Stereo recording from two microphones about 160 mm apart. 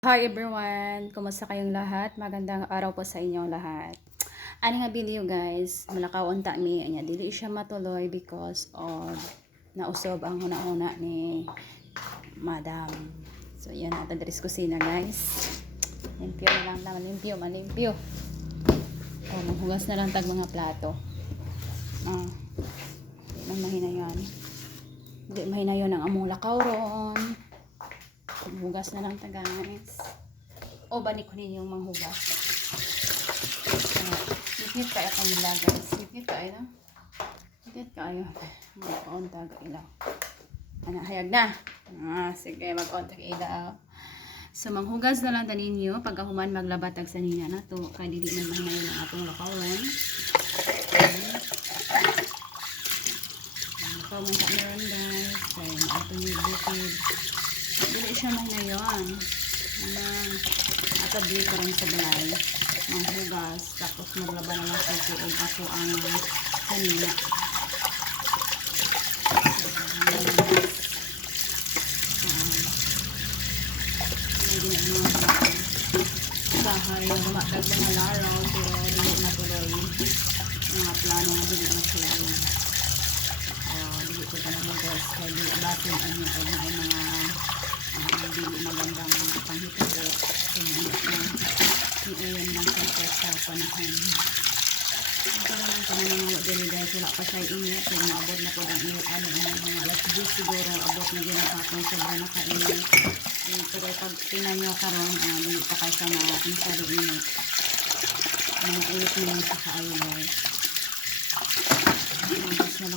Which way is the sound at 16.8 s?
20° right (ahead or behind).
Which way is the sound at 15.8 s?
10° right (ahead or behind).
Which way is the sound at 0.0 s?
15° right (ahead or behind).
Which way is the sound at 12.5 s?
20° right (ahead or behind).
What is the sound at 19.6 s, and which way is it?
A woman's voice, 30° right (ahead or behind).